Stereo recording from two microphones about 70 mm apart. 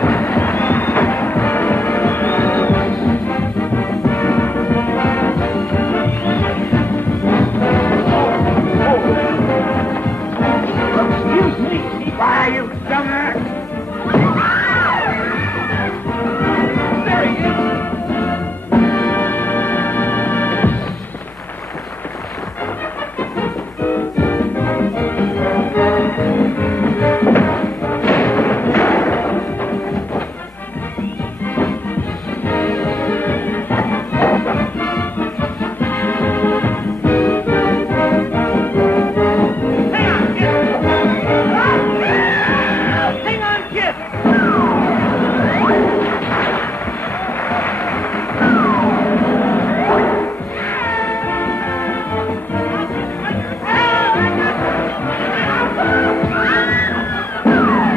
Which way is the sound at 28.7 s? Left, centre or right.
Centre.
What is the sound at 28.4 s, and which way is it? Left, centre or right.
Music, left.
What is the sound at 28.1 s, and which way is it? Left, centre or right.
Music, centre.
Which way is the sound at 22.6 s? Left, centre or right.
Left.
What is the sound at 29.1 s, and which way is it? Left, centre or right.
Music, left.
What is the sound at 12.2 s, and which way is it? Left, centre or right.
Music, left.